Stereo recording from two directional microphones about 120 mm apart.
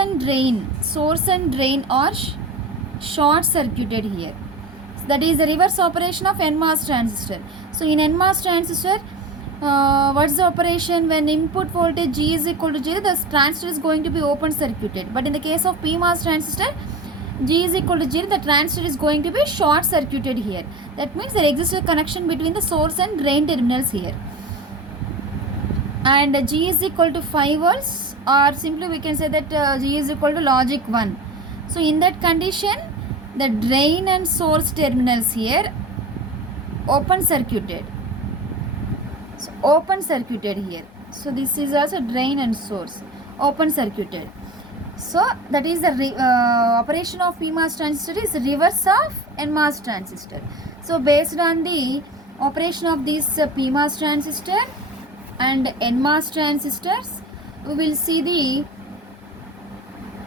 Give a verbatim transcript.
and drain, source and drain are sh- short circuited here. So that is the reverse operation of N MOS transistor. So in N MOS transistor, uh, what is the operation? When input voltage G is equal to zero, the transistor is going to be open circuited. But in the case of P MOS transistor, G is equal to zero, the transistor is going to be short circuited here. That means there exists a connection between the source and drain terminals here. And G is equal to five volts, or simply we can say that uh, G is equal to logic one. So in that condition, the drain and source terminals here open circuited. So open circuited here. So this is also drain and source open circuited. So that is the re, uh, operation of P MOS transistor is reverse of N MOS transistor. So based on the operation of this uh, P MOS transistor and N MOS transistors, we will see the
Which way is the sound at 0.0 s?
50° right (ahead or behind).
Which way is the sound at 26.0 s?
45° right (ahead or behind).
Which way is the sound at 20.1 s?
40° right (ahead or behind).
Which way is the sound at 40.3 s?
35° right (ahead or behind).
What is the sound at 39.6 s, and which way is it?
A woman's voice, 35° right (ahead or behind).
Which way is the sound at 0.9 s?
50° right (ahead or behind).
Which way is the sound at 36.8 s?
40° right (ahead or behind).